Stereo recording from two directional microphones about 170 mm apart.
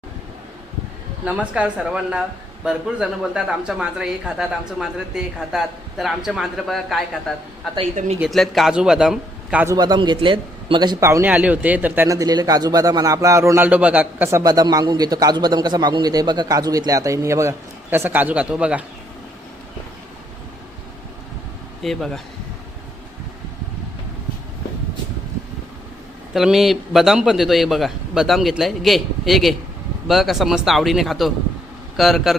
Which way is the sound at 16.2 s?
25° right (ahead or behind).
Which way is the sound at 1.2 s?
10° right (ahead or behind).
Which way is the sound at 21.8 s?
Centre (ahead or behind).